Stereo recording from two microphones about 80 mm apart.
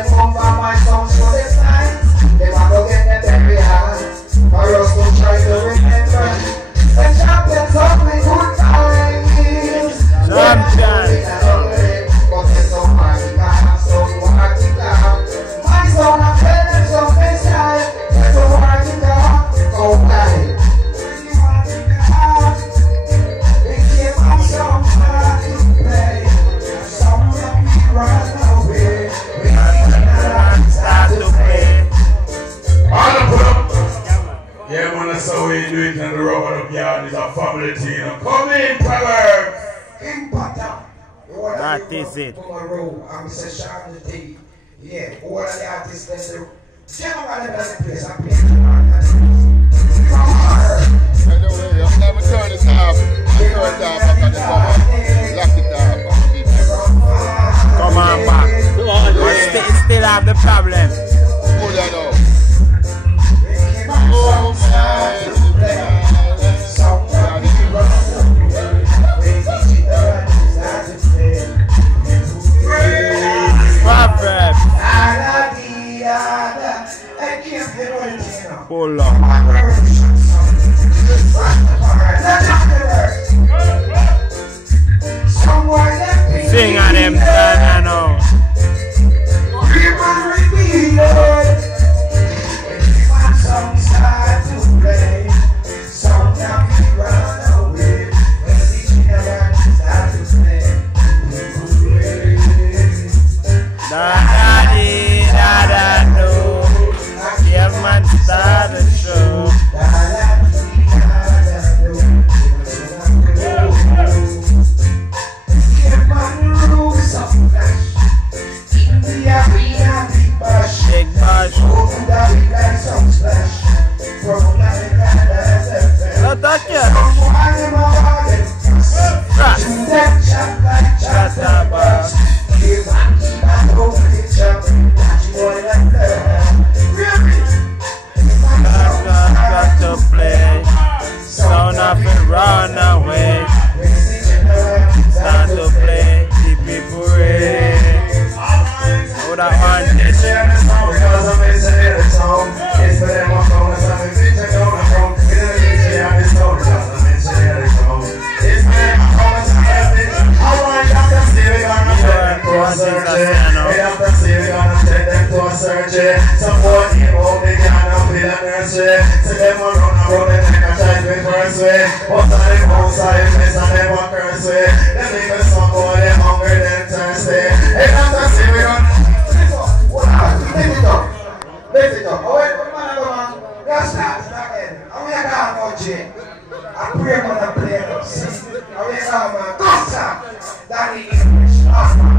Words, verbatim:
Some of my songs for this time, they want to get them that we have, or else we'll try to remember. The champions of the good times. Champions. But it's so hard to have, so hard to have. My son, I'm telling so this time, it's so hard to have, go back. We keep on so hard to play. Some of me run away. We can't start to play. All of them. Yeah, man, that's how we do it in the rubber up yard. It's a family thing, you know. Come in, Proverbs. King Potter. That is it. I'm Mister Sean T. Yeah, all of the artists in the general place. I'm playing the artists. Come on. Anyway, you'll never turn it off. I turn it off after the summer. Lock it down. Come on back. But st still have the problem. Pull that off. Oh, man. Pull up. Sing on them, I know. I pray for the players. I will have my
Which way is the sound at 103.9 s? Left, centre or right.
Left.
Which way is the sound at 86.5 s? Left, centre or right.
Left.